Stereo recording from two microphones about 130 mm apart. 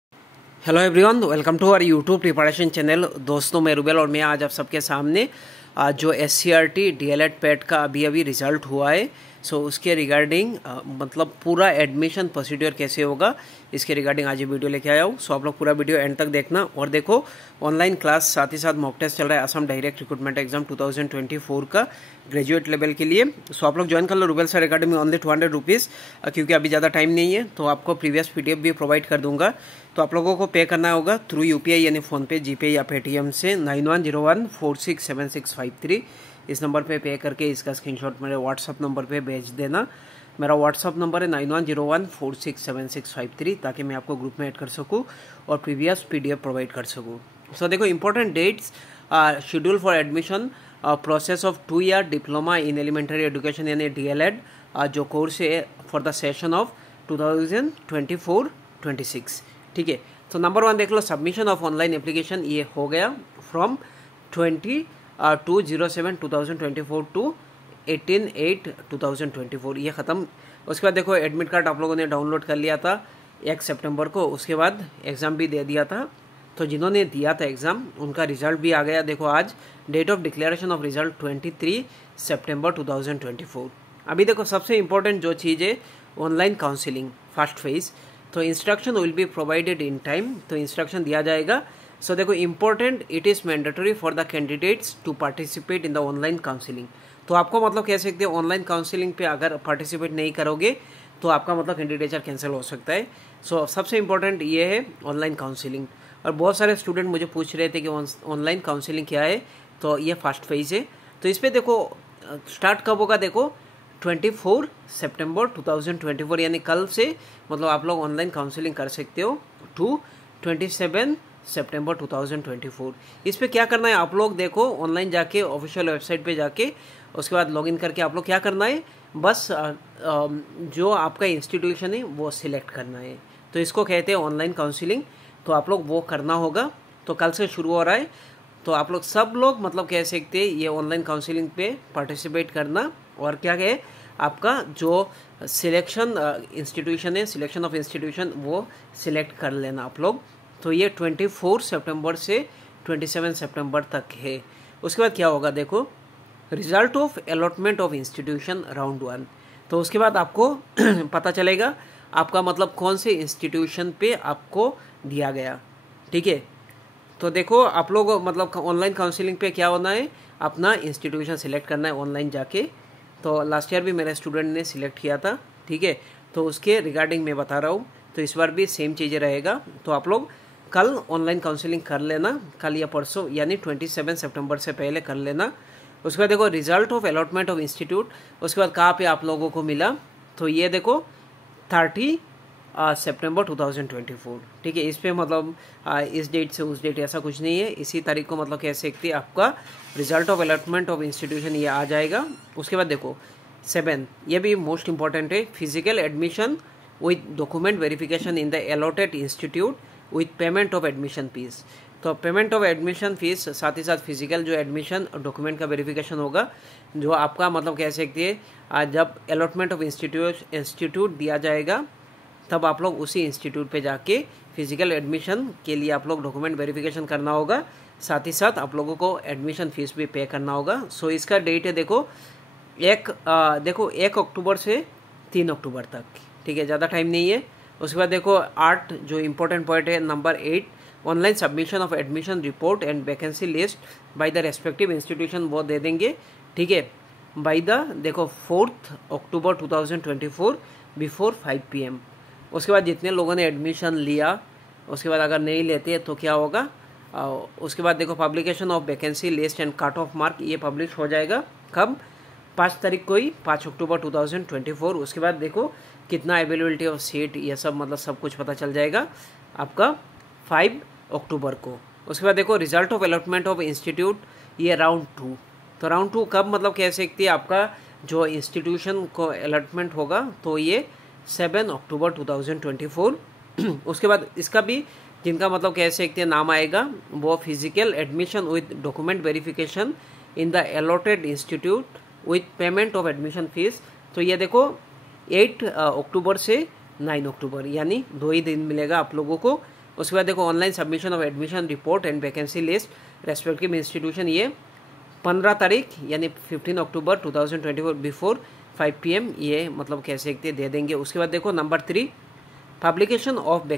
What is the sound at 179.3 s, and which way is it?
Speech, 5° right (ahead or behind).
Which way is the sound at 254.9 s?
5° left (ahead or behind).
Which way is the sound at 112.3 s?
Centre (ahead or behind).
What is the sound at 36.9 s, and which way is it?
Speech, 10° left (ahead or behind).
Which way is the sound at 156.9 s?
5° right (ahead or behind).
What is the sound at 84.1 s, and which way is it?
Speech, 10° right (ahead or behind).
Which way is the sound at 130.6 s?
10° right (ahead or behind).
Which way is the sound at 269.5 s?
5° left (ahead or behind).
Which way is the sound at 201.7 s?
5° right (ahead or behind).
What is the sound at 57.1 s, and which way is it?
Speech, 10° left (ahead or behind).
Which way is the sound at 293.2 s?
15° left (ahead or behind).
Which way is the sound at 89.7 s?
Centre (ahead or behind).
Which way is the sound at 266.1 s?
Centre (ahead or behind).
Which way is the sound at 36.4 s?
Centre (ahead or behind).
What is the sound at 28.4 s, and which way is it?
Speech, 15° left (ahead or behind).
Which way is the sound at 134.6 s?
10° left (ahead or behind).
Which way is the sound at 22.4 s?
15° left (ahead or behind).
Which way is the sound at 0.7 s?
Centre (ahead or behind).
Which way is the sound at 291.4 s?
5° right (ahead or behind).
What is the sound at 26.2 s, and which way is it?
Speech, 5° left (ahead or behind).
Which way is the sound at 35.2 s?
15° left (ahead or behind).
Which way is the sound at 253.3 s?
10° right (ahead or behind).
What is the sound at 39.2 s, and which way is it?
Speech, 15° left (ahead or behind).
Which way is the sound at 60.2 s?
10° right (ahead or behind).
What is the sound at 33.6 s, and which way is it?
Speech, centre (ahead or behind).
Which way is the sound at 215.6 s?
Centre (ahead or behind).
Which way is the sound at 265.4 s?
15° left (ahead or behind).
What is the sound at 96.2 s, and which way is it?
Speech, 10° left (ahead or behind).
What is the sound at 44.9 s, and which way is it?
Speech, 10° left (ahead or behind).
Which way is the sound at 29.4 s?
5° right (ahead or behind).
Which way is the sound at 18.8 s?
15° left (ahead or behind).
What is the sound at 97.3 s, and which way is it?
Speech, centre (ahead or behind).